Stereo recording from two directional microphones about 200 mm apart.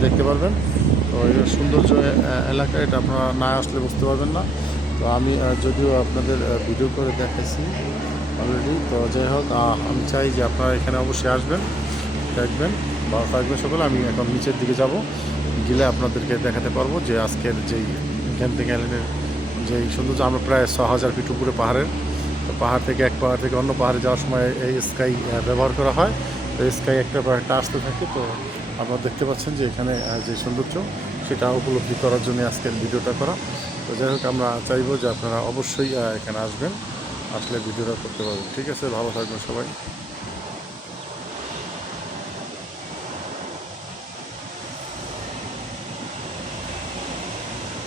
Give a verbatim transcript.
দেখতে পারবেন। তো এটা সৌন্দর্য এলাকা, এটা আপনারা না আসলে বুঝতে পারবেন না। তো আমি যদিও আপনাদের ভিডিও করে দেখাইছি অলরেডি, তো যাই হোক আমি চাই যে আপনারা এখানে অবশ্যই আসবেন, দেখবেন, ভালো থাকবেন সকলে। আমি এখন নিচের দিকে যাব, গেলে আপনাদেরকে দেখাতে পারবো যে আজকের যেই ক্যাম্পিং আইল্যান্ডের যেই সৌন্দর্য। আমরা প্রায় ছ হাজার ফিট উপরে পাহাড়ের, তো পাহাড় থেকে এক পাহাড় থেকে অন্য পাহাড়ে যাওয়ার সময় এই স্কাই ব্যবহার করা হয়। তো স্কাই একটা পর একটা আসতে থাকে। তো আপনারা দেখতে পাচ্ছেন যে এখানে যে সৌন্দর্য সেটা উপলব্ধি করার জন্য আজকের ভিডিওটা করা। তো যাই হোক আমরা চাইবো যে আপনারা অবশ্যই এখানে আসবেন, আসলে ভিডিওটা করতে পারবেন। ঠিক আছে, ভালো থাকবেন সবাই।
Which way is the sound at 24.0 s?
10° right (ahead or behind).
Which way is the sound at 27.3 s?
15° right (ahead or behind).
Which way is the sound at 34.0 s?
15° right (ahead or behind).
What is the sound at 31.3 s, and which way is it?
Speech, 5° right (ahead or behind).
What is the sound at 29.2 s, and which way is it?
Speech, 25° right (ahead or behind).